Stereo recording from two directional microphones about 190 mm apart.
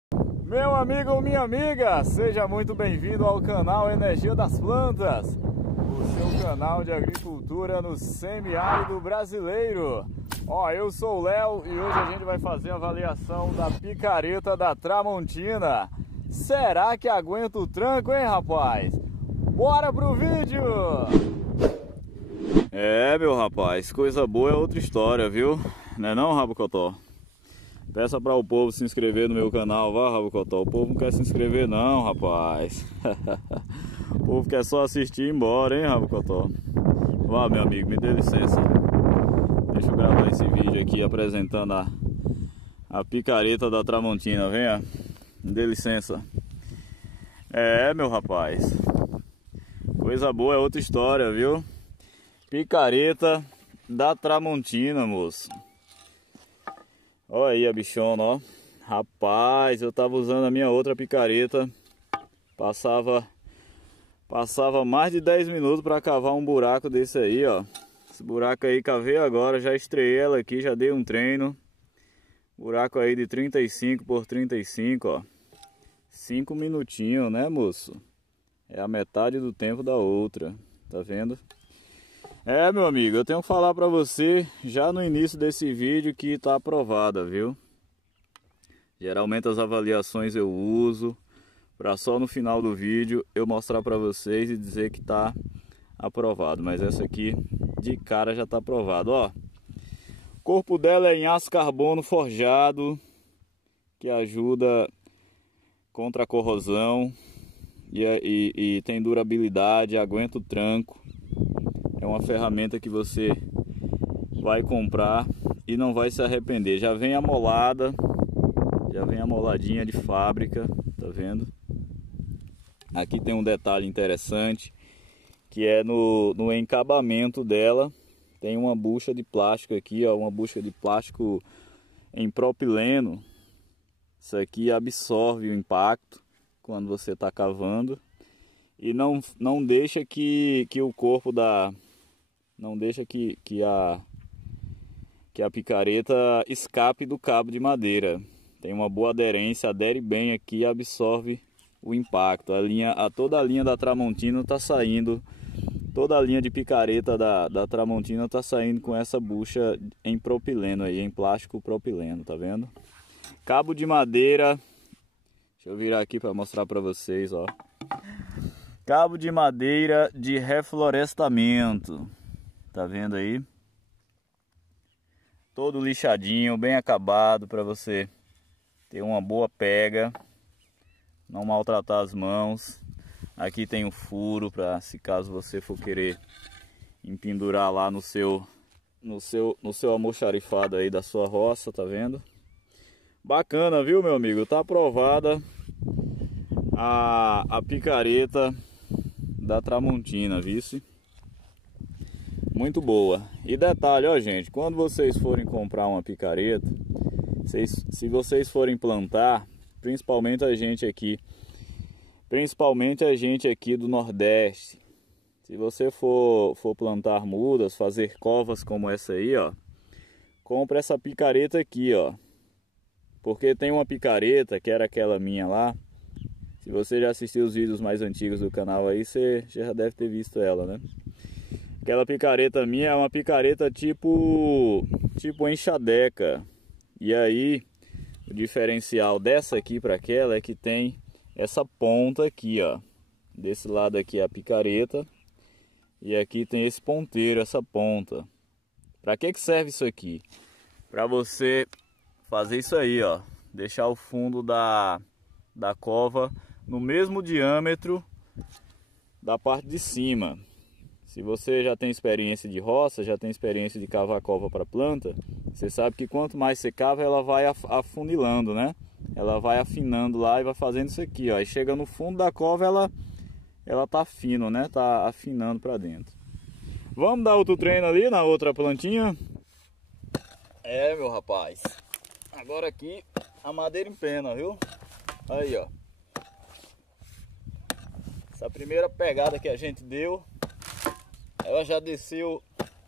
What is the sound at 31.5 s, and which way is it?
Speech, 40° left (ahead or behind).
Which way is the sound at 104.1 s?
30° left (ahead or behind).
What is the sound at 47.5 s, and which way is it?
Speech, 10° left (ahead or behind).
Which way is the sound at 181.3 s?
20° left (ahead or behind).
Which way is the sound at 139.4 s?
35° left (ahead or behind).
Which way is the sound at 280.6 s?
45° left (ahead or behind).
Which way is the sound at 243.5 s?
25° left (ahead or behind).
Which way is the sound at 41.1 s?
20° left (ahead or behind).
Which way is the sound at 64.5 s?
20° left (ahead or behind).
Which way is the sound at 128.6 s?
20° left (ahead or behind).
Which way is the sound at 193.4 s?
20° left (ahead or behind).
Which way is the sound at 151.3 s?
30° left (ahead or behind).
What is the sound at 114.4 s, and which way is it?
Speech, 25° left (ahead or behind).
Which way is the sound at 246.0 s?
25° left (ahead or behind).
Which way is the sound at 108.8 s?
30° left (ahead or behind).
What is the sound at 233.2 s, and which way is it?
Speech, 25° left (ahead or behind).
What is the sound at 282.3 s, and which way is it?
Speech, 50° left (ahead or behind).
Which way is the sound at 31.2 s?
25° left (ahead or behind).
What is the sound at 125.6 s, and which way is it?
Speech, 45° left (ahead or behind).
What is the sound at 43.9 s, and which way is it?
Speech, 20° left (ahead or behind).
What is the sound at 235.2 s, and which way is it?
Speech, 20° left (ahead or behind).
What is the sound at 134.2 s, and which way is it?
Speech, 20° left (ahead or behind).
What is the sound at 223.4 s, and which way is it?
Speech, 20° left (ahead or behind).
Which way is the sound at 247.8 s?
25° left (ahead or behind).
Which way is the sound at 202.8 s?
25° left (ahead or behind).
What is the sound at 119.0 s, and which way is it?
Speech, 25° left (ahead or behind).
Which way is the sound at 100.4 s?
30° left (ahead or behind).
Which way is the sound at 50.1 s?
15° left (ahead or behind).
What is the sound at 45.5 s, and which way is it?
Speech, 15° left (ahead or behind).